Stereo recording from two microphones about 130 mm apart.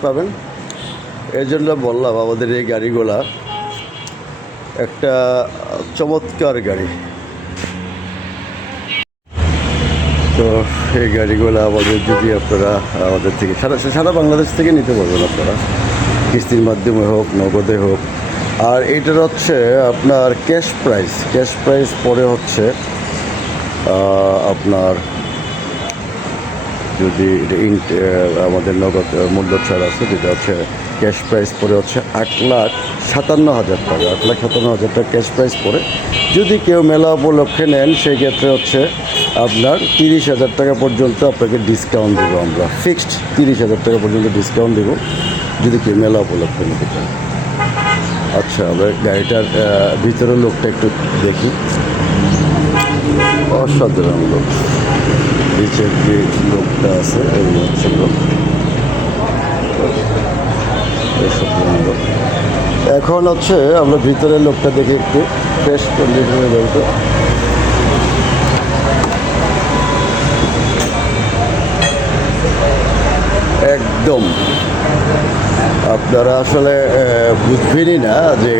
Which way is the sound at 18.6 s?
25° left (ahead or behind).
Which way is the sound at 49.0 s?
30° left (ahead or behind).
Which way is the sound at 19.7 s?
25° left (ahead or behind).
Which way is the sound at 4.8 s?
35° left (ahead or behind).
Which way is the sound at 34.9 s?
25° left (ahead or behind).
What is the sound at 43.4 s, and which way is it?
Speech, 30° left (ahead or behind).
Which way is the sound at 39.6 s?
25° left (ahead or behind).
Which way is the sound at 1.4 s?
30° left (ahead or behind).